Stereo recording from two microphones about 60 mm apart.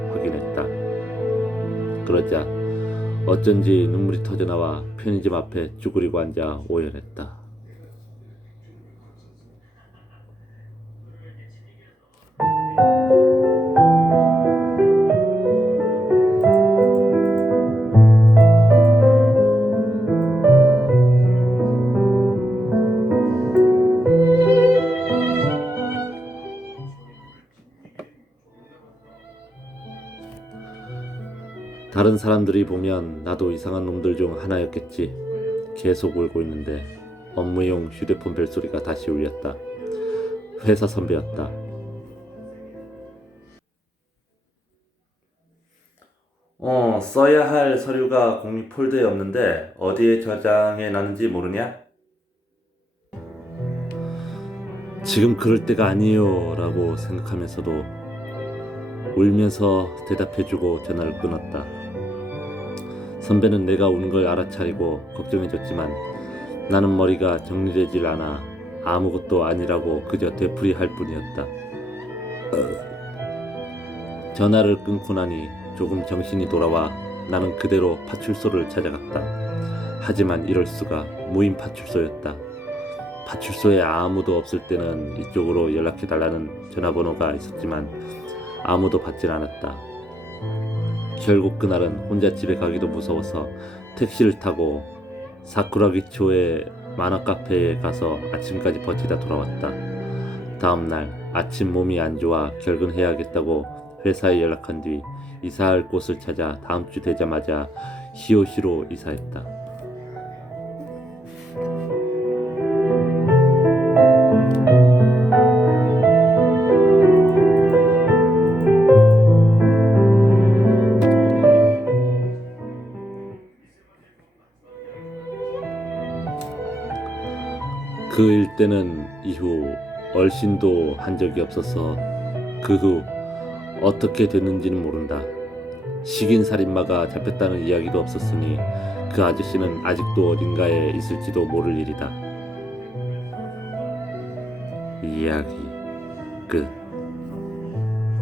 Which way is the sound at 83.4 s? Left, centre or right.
Centre.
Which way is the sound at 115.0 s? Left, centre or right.
Centre.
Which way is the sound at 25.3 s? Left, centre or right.
Right.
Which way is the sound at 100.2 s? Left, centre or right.
Centre.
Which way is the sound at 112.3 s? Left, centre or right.
Right.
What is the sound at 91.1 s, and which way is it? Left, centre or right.
Speech, centre.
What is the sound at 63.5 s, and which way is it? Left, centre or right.
Speech, centre.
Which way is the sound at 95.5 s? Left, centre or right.
Centre.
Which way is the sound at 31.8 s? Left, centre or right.
Centre.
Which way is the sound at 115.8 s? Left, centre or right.
Right.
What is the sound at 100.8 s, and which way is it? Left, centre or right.
Speech, centre.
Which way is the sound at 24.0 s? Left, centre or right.
Right.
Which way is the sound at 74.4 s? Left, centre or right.
Centre.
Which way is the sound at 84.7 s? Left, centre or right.
Centre.